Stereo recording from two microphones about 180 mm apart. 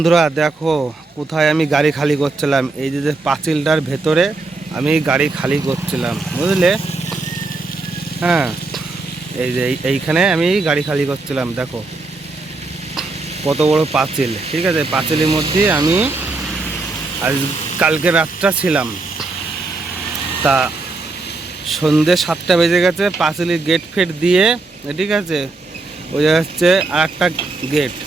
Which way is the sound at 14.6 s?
5° right (ahead or behind).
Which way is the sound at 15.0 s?
30° right (ahead or behind).